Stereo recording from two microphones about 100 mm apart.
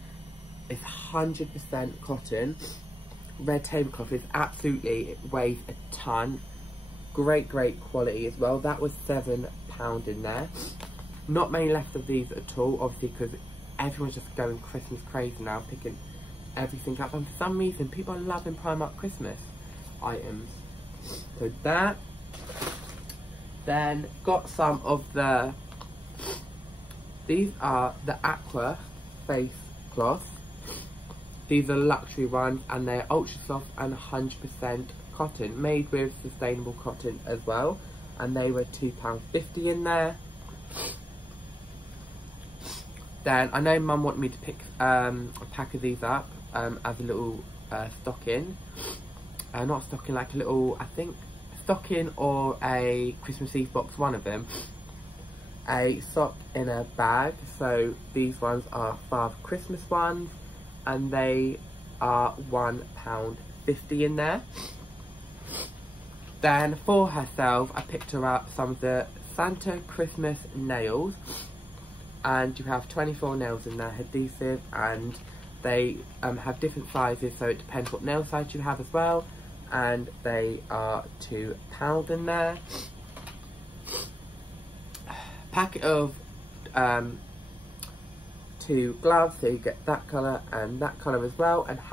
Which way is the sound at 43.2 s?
15° left (ahead or behind).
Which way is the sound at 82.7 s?
5° right (ahead or behind).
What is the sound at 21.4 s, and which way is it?
Speech, 15° left (ahead or behind).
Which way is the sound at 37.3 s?
35° left (ahead or behind).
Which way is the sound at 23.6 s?
15° right (ahead or behind).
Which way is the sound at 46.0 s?
15° left (ahead or behind).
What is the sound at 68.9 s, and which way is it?
Speech, 15° left (ahead or behind).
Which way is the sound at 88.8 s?
20° left (ahead or behind).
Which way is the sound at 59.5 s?
25° left (ahead or behind).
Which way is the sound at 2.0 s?
30° left (ahead or behind).